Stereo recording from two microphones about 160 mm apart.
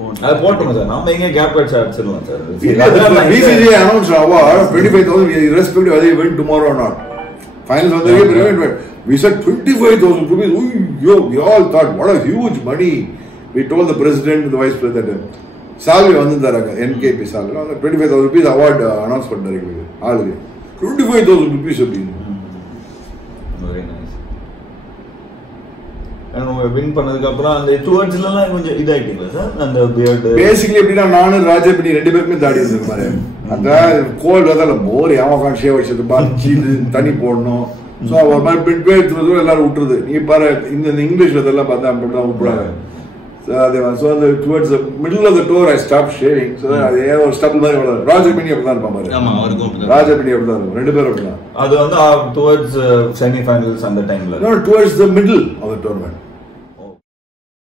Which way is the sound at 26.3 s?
25° left (ahead or behind).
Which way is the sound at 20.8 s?
10° right (ahead or behind).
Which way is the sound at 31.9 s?
Centre (ahead or behind).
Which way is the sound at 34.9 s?
5° right (ahead or behind).